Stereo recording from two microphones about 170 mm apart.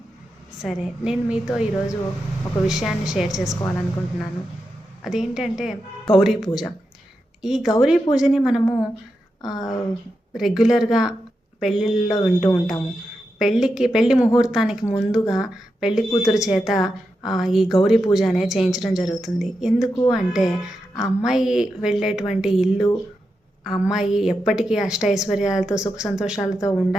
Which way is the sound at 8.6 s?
20° left (ahead or behind).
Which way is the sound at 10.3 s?
Centre (ahead or behind).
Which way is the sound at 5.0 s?
Centre (ahead or behind).